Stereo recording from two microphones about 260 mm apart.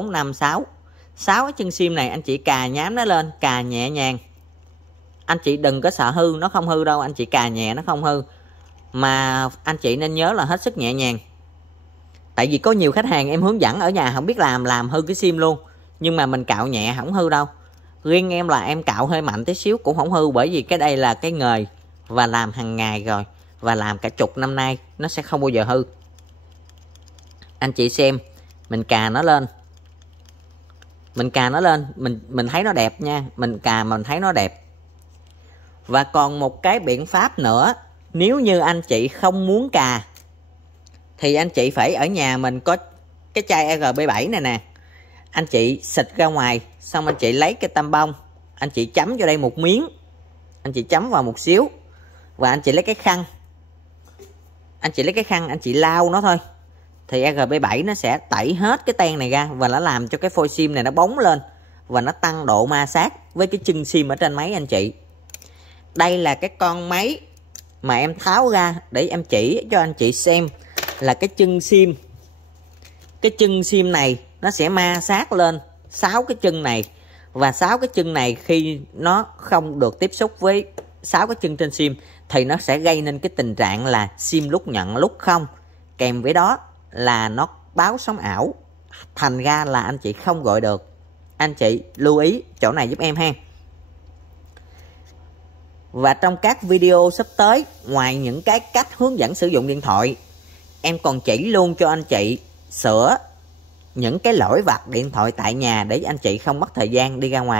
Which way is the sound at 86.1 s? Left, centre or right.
Centre.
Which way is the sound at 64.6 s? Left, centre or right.
Centre.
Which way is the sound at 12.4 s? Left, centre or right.
Centre.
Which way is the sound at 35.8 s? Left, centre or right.
Centre.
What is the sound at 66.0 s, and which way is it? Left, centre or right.
A woman's voice, centre.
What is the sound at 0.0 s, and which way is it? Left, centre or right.
A woman's voice, centre.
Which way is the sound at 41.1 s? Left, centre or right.
Centre.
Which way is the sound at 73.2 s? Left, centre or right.
Right.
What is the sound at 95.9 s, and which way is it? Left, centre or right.
Speech, centre.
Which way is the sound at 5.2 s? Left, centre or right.
Centre.